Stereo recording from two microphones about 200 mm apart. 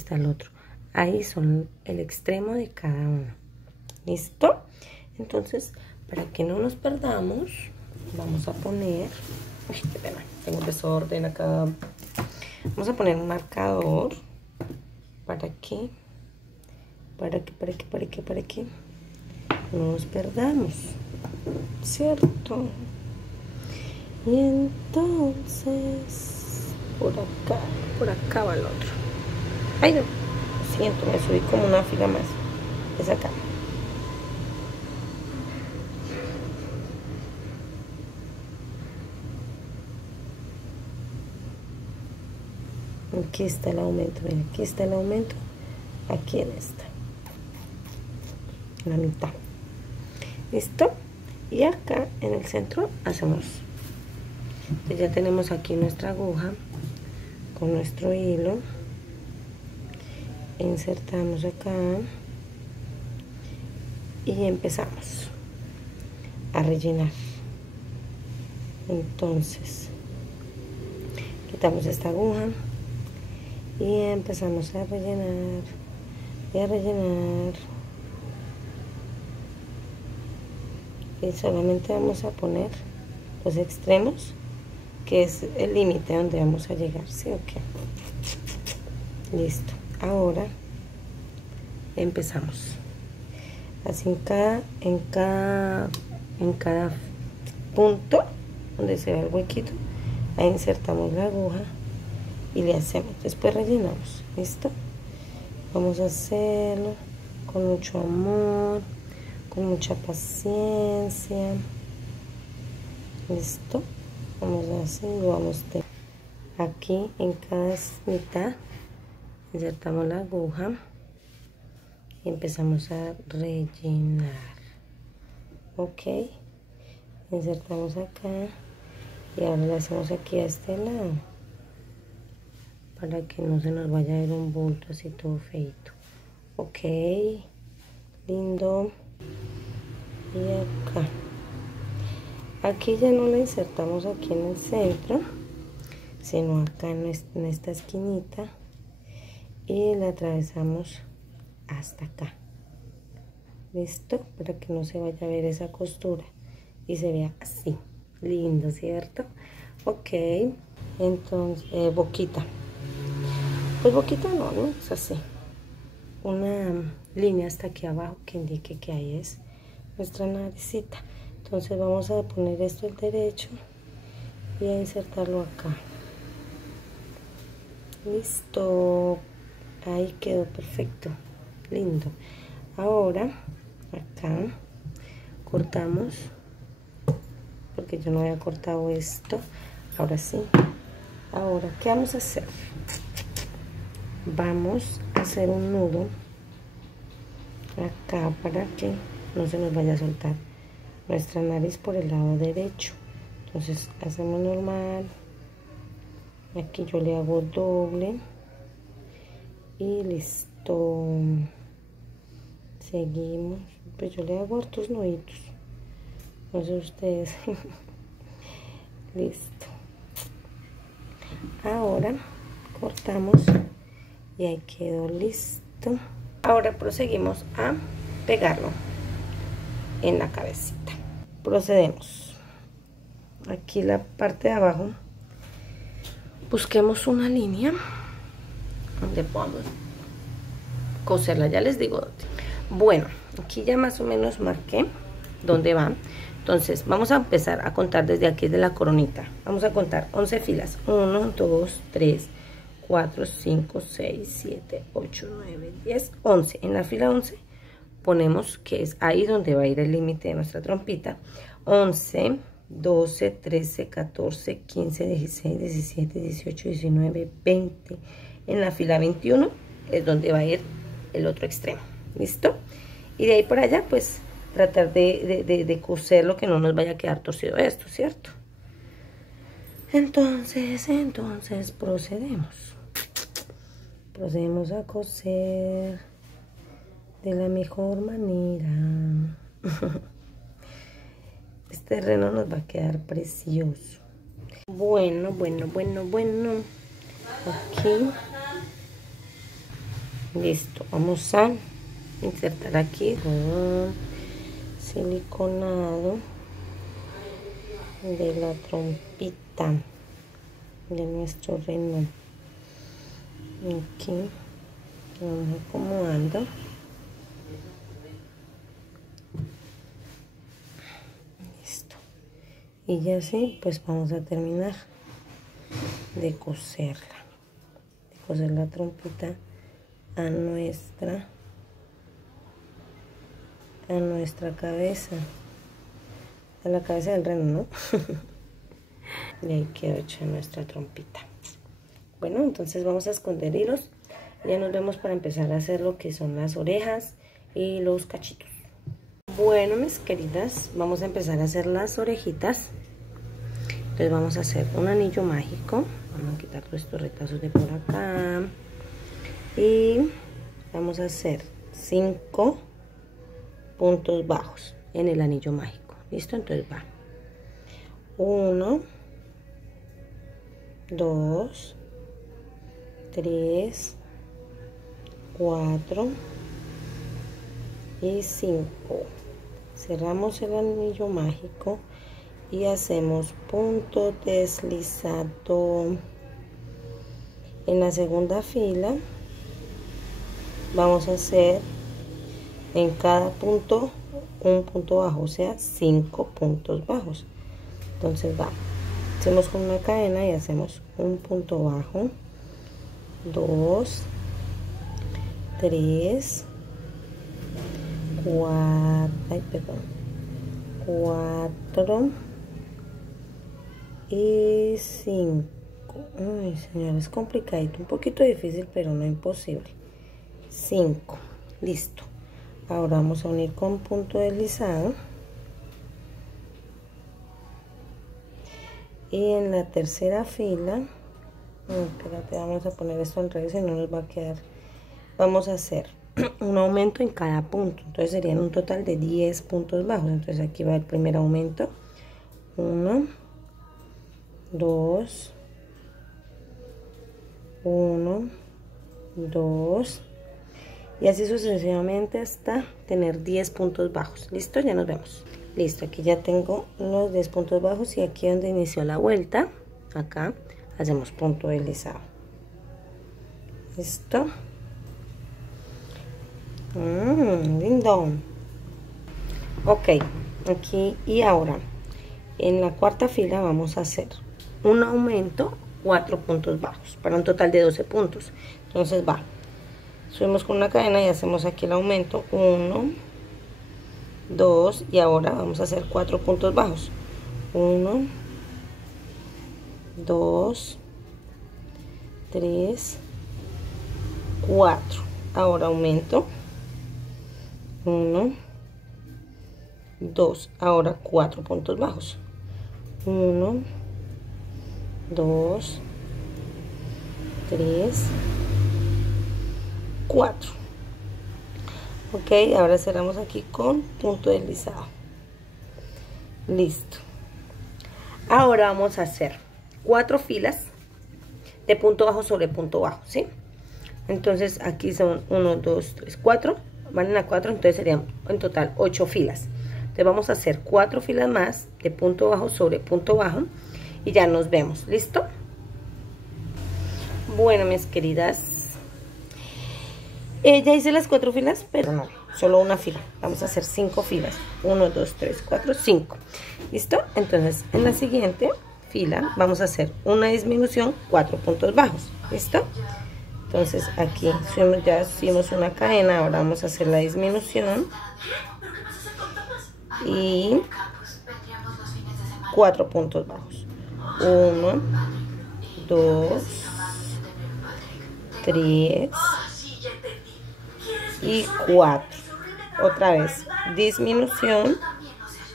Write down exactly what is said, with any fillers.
hasta el otro. Ahí son el extremo de cada uno. ¿Listo? Entonces, para que no nos perdamos, vamos a poner... Uy, qué pena, tengo desorden acá. Vamos a poner un marcador. ¿Para qué? ¿Para qué? ¿Para qué? ¿Para qué? ¿Para qué? No nos perdamos. ¿Cierto? Y entonces, por acá, por acá va el otro. Ay, no, lo siento, me subí como una fila más. Es acá. Aquí está el aumento, miren, aquí está el aumento, aquí en esta, la mitad. ¿Listo? Y acá en el centro hacemos. Entonces ya tenemos aquí nuestra aguja con nuestro hilo. Insertamos acá y empezamos a rellenar. Entonces quitamos esta aguja y empezamos a rellenar y a rellenar, y solamente vamos a poner los extremos, que es el límite donde vamos a llegar. ¿Sí o qué? Listo. Ahora empezamos así en cada en cada en cada punto donde se ve el huequito, ahí insertamos la aguja y le hacemos, después rellenamos. ¿Listo? Vamos a hacerlo con mucho amor, con mucha paciencia. ¿Listo? Vamos a hacer, vamos a aquí en cada mitad insertamos la aguja y empezamos a rellenar. Ok, insertamos acá y ahora le hacemos aquí a este lado, para que no se nos vaya a ir un bulto así todo feito. Ok, lindo. Y acá, aquí ya no la insertamos aquí en el centro, sino acá en esta esquinita, y la atravesamos hasta acá. ¿Listo? Para que no se vaya a ver esa costura y se vea así, lindo, ¿cierto? Ok, entonces, eh, boquita. Pues boquita no, ¿no? Es así. Una línea hasta aquí abajo que indique que ahí es nuestra naricita. Entonces vamos a poner esto al derecho y a insertarlo acá. Listo. Ahí quedó perfecto. Lindo. Ahora, acá, cortamos. Porque yo no había cortado esto. Ahora sí. Ahora, ¿qué vamos a hacer? Vamos a hacer un nudo acá para que no se nos vaya a soltar nuestra nariz por el lado derecho. Entonces hacemos normal, aquí yo le hago doble y listo. Seguimos, pues yo le hago hartos nuditos, no sé ustedes. Listo. Ahora cortamos y ahí quedó listo. Ahora proseguimos a pegarlo en la cabecita. Procedemos. Aquí la parte de abajo, busquemos una línea donde podamos coserla. Ya les digo dónde. Bueno, aquí ya más o menos marqué dónde va. Entonces vamos a empezar a contar desde aquí, de la coronita. Vamos a contar once filas. uno, dos, tres, cuatro, cinco, seis, siete, ocho, nueve, diez, once. En la fila once ponemos que es ahí donde va a ir el límite de nuestra trompita. once, doce, trece, catorce, quince, dieciséis, diecisiete, dieciocho, diecinueve, veinte. En la fila veintiuno es donde va a ir el otro extremo. ¿Listo? Y de ahí por allá pues tratar de, de, de, de coserlo, que no nos vaya a quedar torcido esto, ¿cierto? Entonces, entonces procedemos. Procedemos a coser de la mejor manera. Este reno nos va a quedar precioso. Bueno, bueno, bueno, bueno. Aquí. Listo. Vamos a insertar aquí con siliconado de la trompita de nuestro reno. Aquí vamos acomodando. Listo. Y ya así pues vamos a terminar de coserla, de coser la trompita a nuestra a nuestra cabeza, a la cabeza del reno, ¿no? Y ahí quedó hecha nuestra trompita. Bueno, entonces vamos a esconder hilos. Ya nos vemos para empezar a hacer lo que son las orejas y los cachitos. Bueno, mis queridas, vamos a empezar a hacer las orejitas. Entonces vamos a hacer un anillo mágico. Vamos a quitar todos estos retazos de por acá. Y vamos a hacer cinco puntos bajos en el anillo mágico. ¿Listo? Entonces va. uno, dos, tres, cuatro y cinco. Cerramos el anillo mágico y hacemos punto deslizado. En la segunda fila vamos a hacer en cada punto un punto bajo, o sea, cinco puntos bajos. Entonces va, hacemos con una cadena y hacemos un punto bajo, dos, tres, cuatro, ay, perdón, cuatro y cinco. Ay, señor, es complicadito, un poquito difícil, pero no imposible. cinco, listo. Ahora vamos a unir con punto deslizado. Y en la tercera fila, espérate, vamos a poner esto al revés y no nos va a quedar. Vamos a hacer un aumento en cada punto. Entonces serían un total de diez puntos bajos. Entonces aquí va el primer aumento. uno, dos, uno, dos. Y así sucesivamente hasta tener diez puntos bajos. ¿Listo? Ya nos vemos. Listo, aquí ya tengo los diez puntos bajos. Y aquí donde inició la vuelta, acá, hacemos punto deslizado. ¿Listo? Mmm, lindo. Ok, aquí y ahora. En la cuarta fila vamos a hacer un aumento, cuatro puntos bajos, para un total de doce puntos. Entonces va. Subimos con una cadena y hacemos aquí el aumento, uno, dos, y ahora vamos a hacer cuatro puntos bajos, uno, dos, tres, cuatro. Ahora aumento, uno, dos, ahora cuatro puntos bajos, uno, dos, tres, cuatro. Ok, ahora cerramos aquí con punto deslizado. Listo. Ahora vamos a hacer cuatro filas de punto bajo sobre punto bajo, ¿sí? Entonces aquí son uno, dos, tres, cuatro. Van en la cuatro, entonces serían en total ocho filas. Entonces vamos a hacer cuatro filas más de punto bajo sobre punto bajo y ya nos vemos. ¿Listo? Bueno, mis queridas, Eh, ya hice las cuatro filas, pero no, solo una fila. Vamos a hacer cinco filas. uno, dos, tres, cuatro, cinco. ¿Listo? Entonces, en la siguiente fila vamos a hacer una disminución, cuatro puntos bajos. ¿Listo? Entonces, aquí subimos, ya hicimos una cadena. Ahora vamos a hacer la disminución. Y cuatro puntos bajos. uno, dos, tres y cuatro. Otra vez disminución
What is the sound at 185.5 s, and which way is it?
Speech, 5° left (ahead or behind).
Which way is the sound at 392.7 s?
Centre (ahead or behind).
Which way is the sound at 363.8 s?
Centre (ahead or behind).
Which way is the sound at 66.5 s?
Centre (ahead or behind).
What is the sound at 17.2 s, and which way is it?
Speech, centre (ahead or behind).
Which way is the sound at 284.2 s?
5° left (ahead or behind).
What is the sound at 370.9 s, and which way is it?
Speech, centre (ahead or behind).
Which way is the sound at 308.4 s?
Centre (ahead or behind).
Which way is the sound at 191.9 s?
15° right (ahead or behind).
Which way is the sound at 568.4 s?
5° right (ahead or behind).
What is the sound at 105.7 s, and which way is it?
A woman's voice, centre (ahead or behind).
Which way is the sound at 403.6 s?
Centre (ahead or behind).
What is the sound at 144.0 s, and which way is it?
Speech, 5° right (ahead or behind).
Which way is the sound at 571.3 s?
Centre (ahead or behind).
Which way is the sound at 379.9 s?
5° right (ahead or behind).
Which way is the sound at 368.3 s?
Centre (ahead or behind).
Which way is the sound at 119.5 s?
5° right (ahead or behind).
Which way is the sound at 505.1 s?
5° right (ahead or behind).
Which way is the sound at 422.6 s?
5° left (ahead or behind).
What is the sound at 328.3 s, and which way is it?
A woman's voice, centre (ahead or behind).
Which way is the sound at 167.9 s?
Centre (ahead or behind).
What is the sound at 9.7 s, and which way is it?
Speech, 5° left (ahead or behind).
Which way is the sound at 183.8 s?
Centre (ahead or behind).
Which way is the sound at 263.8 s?
5° left (ahead or behind).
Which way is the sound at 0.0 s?
10° right (ahead or behind).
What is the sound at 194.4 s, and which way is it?
Speech, 5° right (ahead or behind).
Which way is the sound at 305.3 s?
Centre (ahead or behind).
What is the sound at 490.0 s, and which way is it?
Speech, centre (ahead or behind).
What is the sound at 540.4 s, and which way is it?
Speech, 5° left (ahead or behind).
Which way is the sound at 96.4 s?
Centre (ahead or behind).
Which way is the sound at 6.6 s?
25° left (ahead or behind).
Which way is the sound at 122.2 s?
5° right (ahead or behind).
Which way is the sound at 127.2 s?
5° right (ahead or behind).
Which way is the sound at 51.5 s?
Centre (ahead or behind).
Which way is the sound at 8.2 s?
5° right (ahead or behind).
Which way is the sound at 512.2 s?
Centre (ahead or behind).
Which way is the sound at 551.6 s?
Centre (ahead or behind).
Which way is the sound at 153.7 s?
5° right (ahead or behind).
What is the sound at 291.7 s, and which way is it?
Speech, 5° left (ahead or behind).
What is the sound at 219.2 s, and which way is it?
Speech, 5° right (ahead or behind).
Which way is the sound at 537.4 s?
5° right (ahead or behind).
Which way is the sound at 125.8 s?
5° right (ahead or behind).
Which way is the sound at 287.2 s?
5° left (ahead or behind).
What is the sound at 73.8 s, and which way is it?
Speech, centre (ahead or behind).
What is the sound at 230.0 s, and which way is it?
A woman's voice, centre (ahead or behind).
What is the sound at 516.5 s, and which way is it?
A woman's voice, 5° right (ahead or behind).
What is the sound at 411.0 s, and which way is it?
A woman's voice, 10° left (ahead or behind).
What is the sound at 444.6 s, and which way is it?
Speech, centre (ahead or behind).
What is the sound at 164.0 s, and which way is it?
Speech, 5° left (ahead or behind).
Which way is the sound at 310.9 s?
5° right (ahead or behind).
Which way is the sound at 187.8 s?
Centre (ahead or behind).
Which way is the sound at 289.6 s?
5° left (ahead or behind).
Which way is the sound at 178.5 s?
Centre (ahead or behind).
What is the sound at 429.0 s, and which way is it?
Speech, 5° right (ahead or behind).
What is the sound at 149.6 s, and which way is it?
Speech, 5° right (ahead or behind).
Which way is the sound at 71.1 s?
Centre (ahead or behind).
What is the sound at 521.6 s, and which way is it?
A woman's voice, centre (ahead or behind).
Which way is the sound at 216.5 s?
5° right (ahead or behind).